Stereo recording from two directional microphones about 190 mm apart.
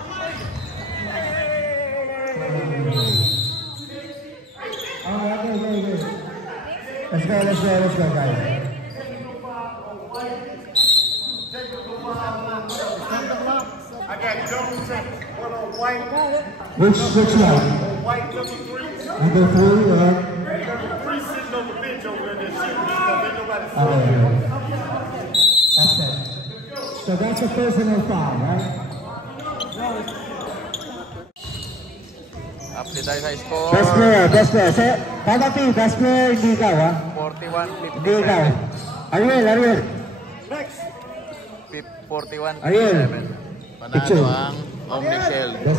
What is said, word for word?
Let's go, let's go, let's go, guys. I got double check. What a white. Which, which one? White number three. Number three, yeah. Number three sitting on the bench over there. They're shooting because ain't nobody sitting. Okay. So that's a personal foul, right? Update tayo sa score. Best player, best player. So, Tagapi, best player, hindi ikaw, ha? forty-one fifty-seven. Hindi ikaw. Ariel, Ariel. Next. forty-one fifty-seven. Panalo ang Omni Shell.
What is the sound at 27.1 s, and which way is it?
Speech, 25° right (ahead or behind).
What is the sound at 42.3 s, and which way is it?
A man's voice, 10° left (ahead or behind).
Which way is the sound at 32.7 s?
Centre (ahead or behind).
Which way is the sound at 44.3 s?
25° left (ahead or behind).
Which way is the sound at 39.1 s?
Centre (ahead or behind).